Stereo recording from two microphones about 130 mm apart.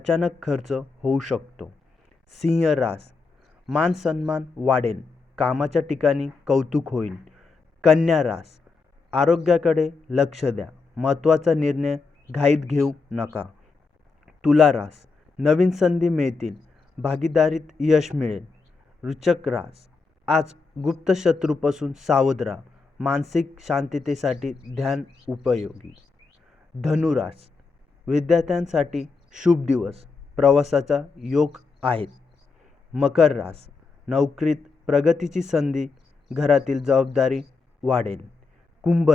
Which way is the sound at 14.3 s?
5° right (ahead or behind).